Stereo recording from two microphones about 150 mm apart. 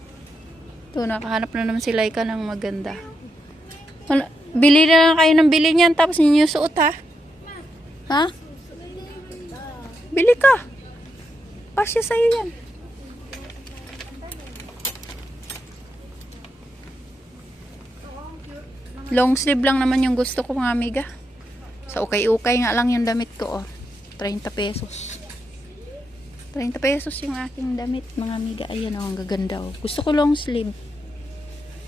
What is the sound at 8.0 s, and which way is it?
A woman's voice, 30° left (ahead or behind).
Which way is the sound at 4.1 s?
5° left (ahead or behind).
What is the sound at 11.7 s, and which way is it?
A woman's voice, 15° left (ahead or behind).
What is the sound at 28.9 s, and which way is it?
Speech, 25° left (ahead or behind).